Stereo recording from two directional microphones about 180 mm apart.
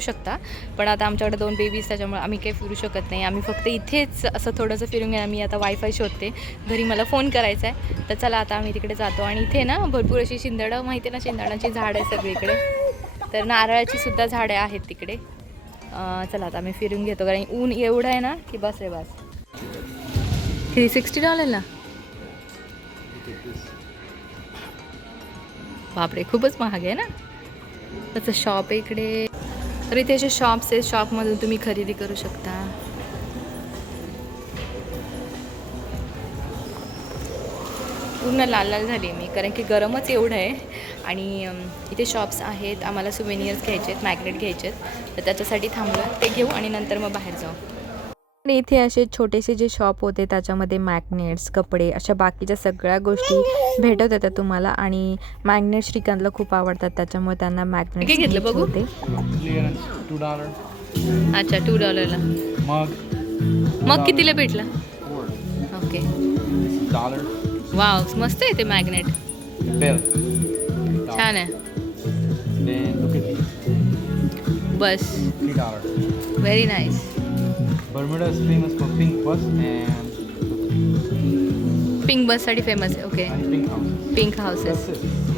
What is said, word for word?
शकता, पण आता आमच्याकडे दोन बेबीज त्याच्यामुळे आम्ही काही फिरू शकत नाही. आम्ही फक्त इथेच असं थोडंसं फिरून घ्या. मी आता वायफाय शोधते, घरी मला फोन करायचा आहे. तर चला आता आम्ही तिकडे जातो. आणि इथे ना भरपूर अशी शिंदळं, माहिती आहे ना, शिंदळांची झाड आहे सगळीकडे. तर नारळाची सुद्धा झाडे आहेत तिकडे. चला आता आम्ही फिरून घेतो, कारण ऊन एवढं आहे ना की बस रे बस. थ्री सिक्स्टी डॉलर ना, बापरे खूपच महाग आहे ना. त्याचं शॉप आहे इकडे. तर इथे असे शॉप्स आहेत, शॉपमधून तुम्ही खरेदी करू शकता. पूर्ण लाल लाल झाली मी, कारण की गरमच एवढं आहे. आणि इथे शॉप्स आहेत. आम्हाला सुवेनियर्स घ्यायचे आहेत, मॅग्नेट घ्यायचे आहेत, तर त्याच्यासाठी थांबलो. ते घेऊ आणि नंतर मग बाहेर जाऊ. आणि इथे असे छोटेसे जे शॉप होते त्याच्यामध्ये मॅग्नेट्स, कपडे, अशा बाकीच्या सगळ्या गोष्टी भेटत होत्या तुम्हाला. आणि मॅग्नेट श्रीकांतला खूप आवडतात, त्याच्यामुळे त्यांना मॅग्नेट घेतलं बघू होते. Two dollar. अच्छा, टू डॉलरला. मग मग कितीला भेटला? Okay, dollar. वाव, मस्त आहे ते मॅग्नेट, छान आहे. बस, very nice. Bermuda is famous for pink bus and pink bus साठी famous आहे. Okay, pink houses. Pink houses.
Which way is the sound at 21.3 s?
25° left (ahead or behind).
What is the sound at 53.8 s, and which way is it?
Speech, 30° right (ahead or behind).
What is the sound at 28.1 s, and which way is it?
A woman's voice, 10° left (ahead or behind).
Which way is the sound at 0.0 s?
Centre (ahead or behind).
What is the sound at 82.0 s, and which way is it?
Speech, 10° left (ahead or behind).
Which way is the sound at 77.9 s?
5° right (ahead or behind).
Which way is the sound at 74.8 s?
Centre (ahead or behind).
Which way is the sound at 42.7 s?
Centre (ahead or behind).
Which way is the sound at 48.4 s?
30° right (ahead or behind).